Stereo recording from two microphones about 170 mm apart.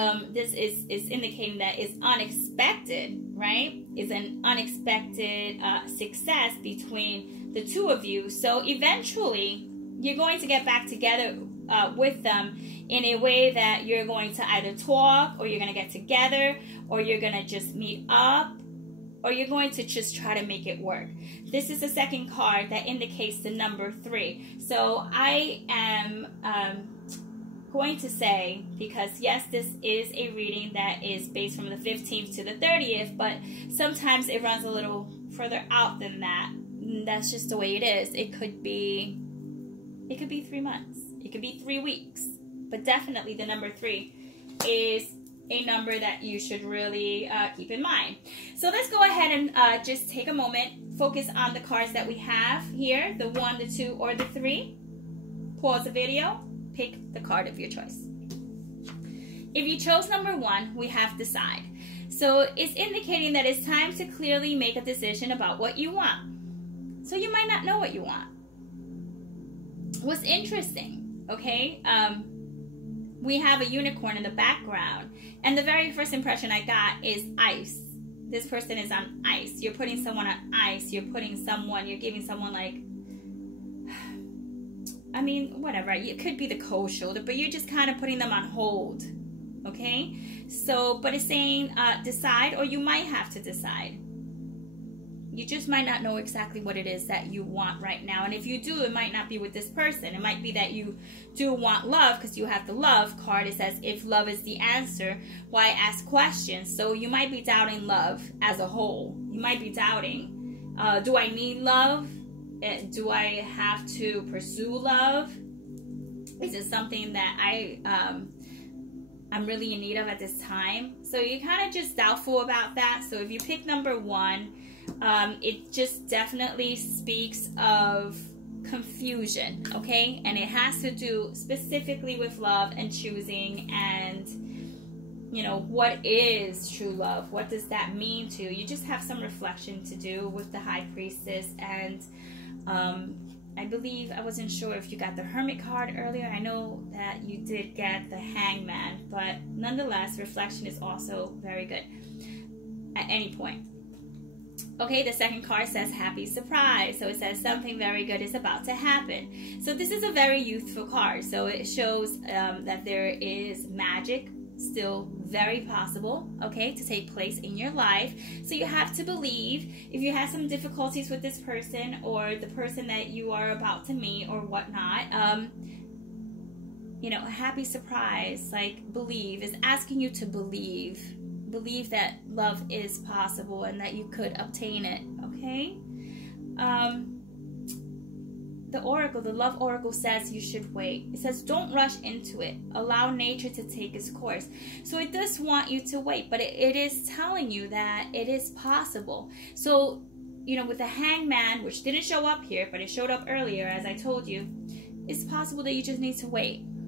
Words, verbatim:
Um, this is, is indicating that it's unexpected, right? It's an unexpected uh, success between the two of you. So eventually, you're going to get back together uh, with them in a way that you're going to either talk, or you're going to get together, or you're going to just meet up, or you're going to just try to make it work. This is the second card that indicates the number three. So I am um, going to say, because yes, this is a reading that is based from the fifteenth to the thirtieth, but sometimes it runs a little further out than that. That's just the way it is. It could be, it could be three months. It could be three weeks. But definitely the number three is a number that you should really uh, keep in mind. So let's go ahead and uh, just take a moment, focus on the cards that we have here, the one, the two, or the three. Pause the video, pick the card of your choice. If you chose number one, we have decide. So it's indicating that it's time to clearly make a decision about what you want. So you might not know what you want. What's interesting, okay? Um, we have a unicorn in the background, and the very first impression I got is ice. This person is on ice. You're putting someone on ice. You're putting someone, you're giving someone like, I mean, whatever. It could be the cold shoulder, but you're just kind of putting them on hold, okay? So, but it's saying uh, decide, or you might have to decide. You just might not know exactly what it is that you want right now. And if you do, it might not be with this person. It might be that you do want love, because you have the love card. It says, if love is the answer, why ask questions? So you might be doubting love as a whole. You might be doubting, uh, do I need love? Do I have to pursue love? Is it something that I, um, I'm really in need of at this time? So you're kind of just doubtful about that. So if you pick number one, Um, it just definitely speaks of confusion, okay? And it has to do specifically with love and choosing, and, you know, what is true love? What does that mean to you? You just have some reflection to do with the High Priestess. And um, I believe, I wasn't sure if you got the Hermit card earlier. I know that you did get the Hangman, but nonetheless, reflection is also very good at any point. Okay, the second card says happy surprise. So it says something very good is about to happen. So this is a very youthful card. So it shows um, that there is magic still very possible, okay, to take place in your life. So you have to believe. If you have some difficulties with this person, or the person that you are about to meet, or whatnot, um, you know, happy surprise, like believe, is asking you to believe. Believe that love is possible and that you could obtain it, okay? Um, the Oracle, the Love Oracle says you should wait. It says don't rush into it. Allow nature to take its course. So it does want you to wait, but it, it is telling you that it is possible. So, you know, with the Hangman, which didn't show up here, but it showed up earlier, as I told you, it's possible that you just need to wait.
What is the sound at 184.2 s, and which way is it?
A woman's voice, 65° right (ahead or behind).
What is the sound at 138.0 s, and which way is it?
A woman's voice, 55° right (ahead or behind).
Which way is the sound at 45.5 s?
60° right (ahead or behind).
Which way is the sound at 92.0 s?
60° right (ahead or behind).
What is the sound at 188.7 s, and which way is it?
A woman's voice, 55° right (ahead or behind).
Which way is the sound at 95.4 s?
55° right (ahead or behind).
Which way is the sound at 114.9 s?
55° right (ahead or behind).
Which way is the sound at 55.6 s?
55° right (ahead or behind).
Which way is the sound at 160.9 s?
55° right (ahead or behind).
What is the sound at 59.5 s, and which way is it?
A woman's voice, 60° right (ahead or behind).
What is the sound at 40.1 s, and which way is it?
A woman's voice, 50° right (ahead or behind).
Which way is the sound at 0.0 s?
50° right (ahead or behind).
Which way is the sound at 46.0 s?
50° right (ahead or behind).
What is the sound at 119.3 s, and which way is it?
A woman's voice, 60° right (ahead or behind).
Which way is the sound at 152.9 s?
60° right (ahead or behind).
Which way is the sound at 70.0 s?
55° right (ahead or behind).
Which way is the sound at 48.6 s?
65° right (ahead or behind).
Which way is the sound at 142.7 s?
65° right (ahead or behind).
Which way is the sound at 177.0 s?
60° right (ahead or behind).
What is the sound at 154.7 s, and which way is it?
A woman's voice, 60° right (ahead or behind).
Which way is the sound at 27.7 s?
50° right (ahead or behind).